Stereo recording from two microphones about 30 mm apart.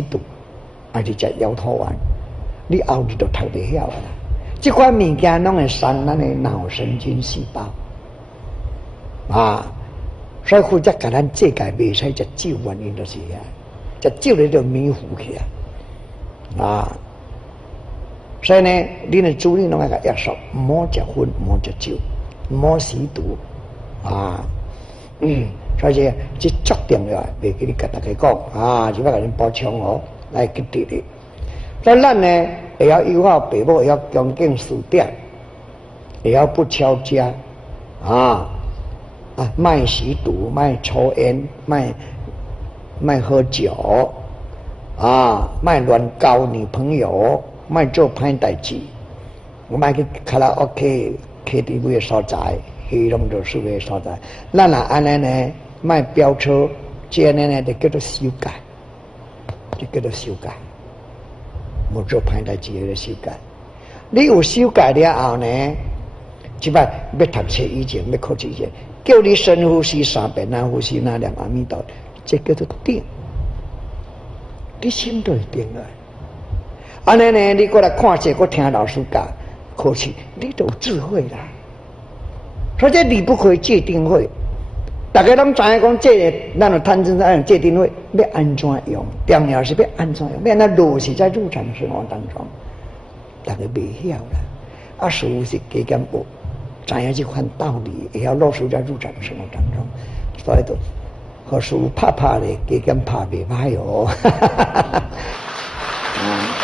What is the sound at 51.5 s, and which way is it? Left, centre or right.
A man's voice, left.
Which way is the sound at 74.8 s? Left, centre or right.
Left.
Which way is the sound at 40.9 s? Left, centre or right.
Left.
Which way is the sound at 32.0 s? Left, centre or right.
Left.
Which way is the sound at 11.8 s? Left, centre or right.
Left.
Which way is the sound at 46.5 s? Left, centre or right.
Left.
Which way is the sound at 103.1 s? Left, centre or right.
Left.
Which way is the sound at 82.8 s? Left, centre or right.
Left.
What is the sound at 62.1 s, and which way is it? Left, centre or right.
A man's voice, left.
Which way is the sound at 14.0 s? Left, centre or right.
Left.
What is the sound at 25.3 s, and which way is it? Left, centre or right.
A man's voice, left.